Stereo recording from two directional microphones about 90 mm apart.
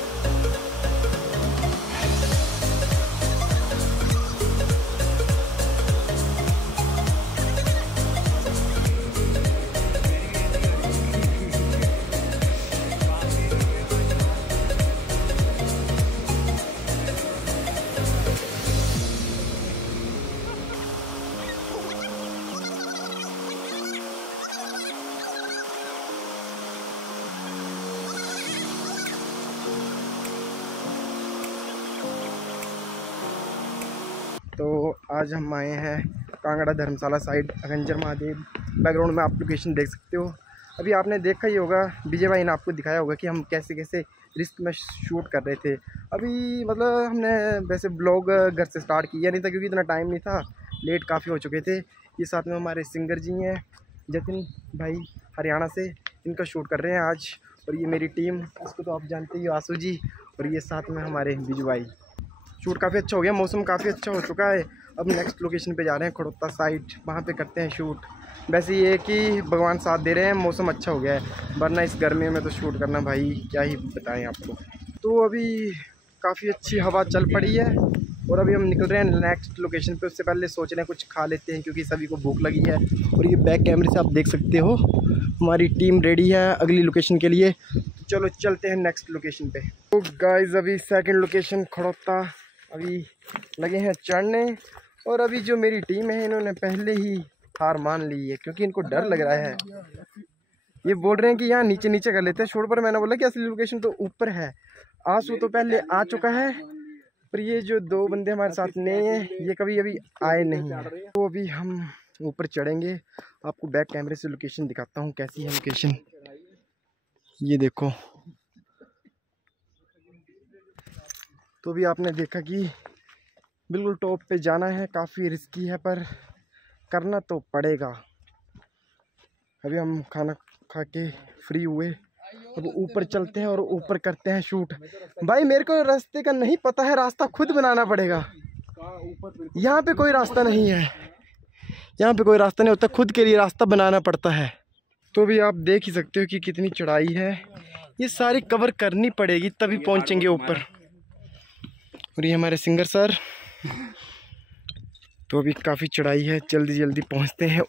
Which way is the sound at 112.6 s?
25° right (ahead or behind).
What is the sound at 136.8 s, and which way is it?
Speech, 25° right (ahead or behind).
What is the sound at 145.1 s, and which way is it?
Speech, 20° right (ahead or behind).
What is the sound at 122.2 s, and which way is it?
Speech, 35° right (ahead or behind).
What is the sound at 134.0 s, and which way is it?
Speech, 30° right (ahead or behind).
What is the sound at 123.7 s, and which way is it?
Speech, 60° right (ahead or behind).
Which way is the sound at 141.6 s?
5° right (ahead or behind).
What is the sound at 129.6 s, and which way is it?
Speech, 35° right (ahead or behind).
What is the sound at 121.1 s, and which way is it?
Keys jangling, 30° right (ahead or behind).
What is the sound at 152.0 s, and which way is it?
Speech, 10° right (ahead or behind).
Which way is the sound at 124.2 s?
45° right (ahead or behind).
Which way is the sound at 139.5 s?
30° right (ahead or behind).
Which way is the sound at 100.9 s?
25° right (ahead or behind).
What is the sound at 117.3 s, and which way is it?
Speech, 10° right (ahead or behind).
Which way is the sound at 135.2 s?
30° right (ahead or behind).